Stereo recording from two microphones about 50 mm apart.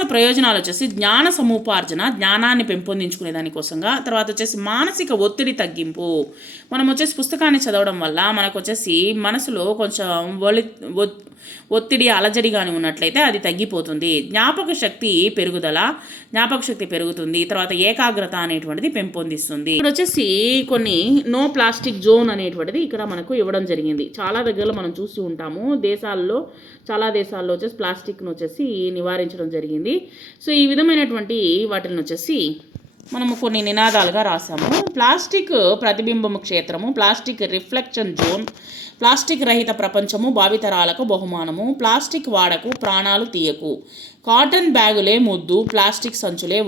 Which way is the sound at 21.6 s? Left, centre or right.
Right.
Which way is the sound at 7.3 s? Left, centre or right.
Right.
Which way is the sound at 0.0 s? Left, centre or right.
Right.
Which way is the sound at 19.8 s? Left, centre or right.
Centre.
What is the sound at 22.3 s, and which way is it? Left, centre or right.
Speech, right.